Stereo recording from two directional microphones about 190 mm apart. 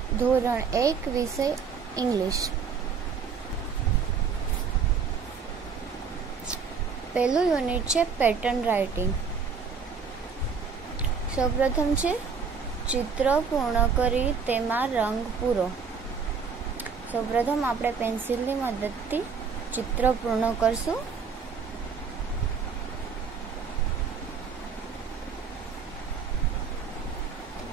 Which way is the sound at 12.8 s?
5° right (ahead or behind).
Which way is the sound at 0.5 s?
15° right (ahead or behind).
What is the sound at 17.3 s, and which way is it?
Speech, 10° right (ahead or behind).